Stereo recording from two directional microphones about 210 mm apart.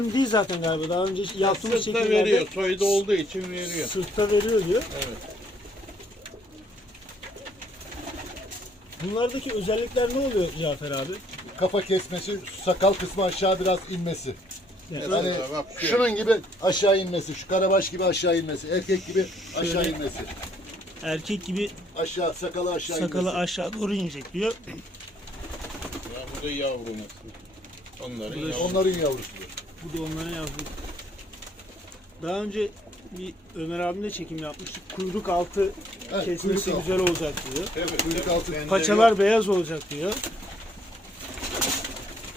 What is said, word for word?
Değil zaten galiba. Daha önce yaptığımız şekillerde sırtta veriyor. Soyda olduğu için veriyor. Sırtta veriyor diyor. Evet. Bunlardaki özellikler ne oluyor Cafer abi? Kafa kesmesi, sakal kısmı aşağı biraz inmesi. Yani, yani bak, şunun gibi aşağı inmesi, şu karabaş gibi aşağı inmesi, erkek gibi aşağı şöyle inmesi. Erkek gibi aşağı, sakalı aşağı sakalı inmesi. Aşağı doğru inecek diyor. Ya bu da yavru nasıl? Onların, yavru. onların yavrusudur. Bu da onların yavrusu. Daha önce bir Ömer abimle çekim yapmıştık. Kuyruk altı evet, kesmesi kuyruk güzel altı. olacak diyor. Evet, kuyruk altı. Paçalar yok. Beyaz olacak diyor.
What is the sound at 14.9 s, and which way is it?
Speech, 20° left (ahead or behind).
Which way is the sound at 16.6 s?
25° left (ahead or behind).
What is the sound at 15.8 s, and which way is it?
Speech, 5° left (ahead or behind).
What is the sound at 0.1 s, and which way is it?
Speech, 20° left (ahead or behind).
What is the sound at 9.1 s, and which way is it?
Speech, 25° left (ahead or behind).